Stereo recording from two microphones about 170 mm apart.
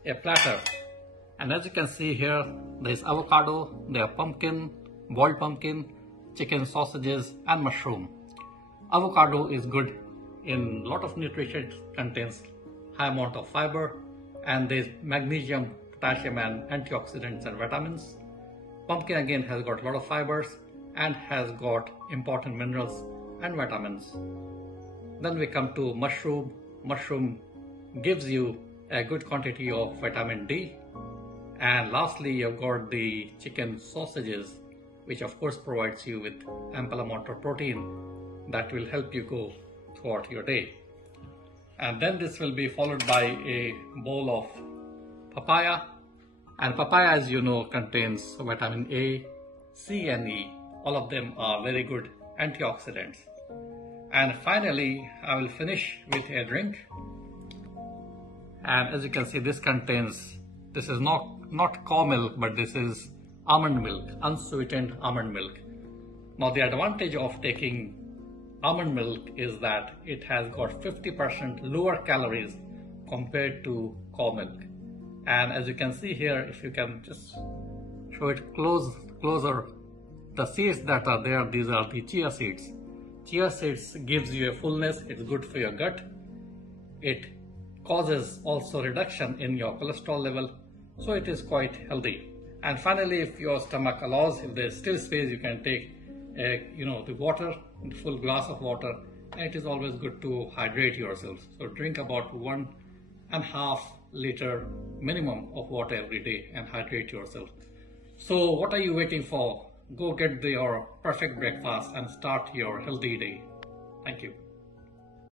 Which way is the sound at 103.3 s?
10° right (ahead or behind).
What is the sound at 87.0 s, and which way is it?
Speech, 10° right (ahead or behind).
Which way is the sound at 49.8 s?
5° right (ahead or behind).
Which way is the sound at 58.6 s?
10° right (ahead or behind).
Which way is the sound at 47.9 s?
20° right (ahead or behind).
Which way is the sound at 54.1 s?
5° right (ahead or behind).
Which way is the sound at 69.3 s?
10° right (ahead or behind).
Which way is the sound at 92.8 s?
10° right (ahead or behind).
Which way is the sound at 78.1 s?
15° right (ahead or behind).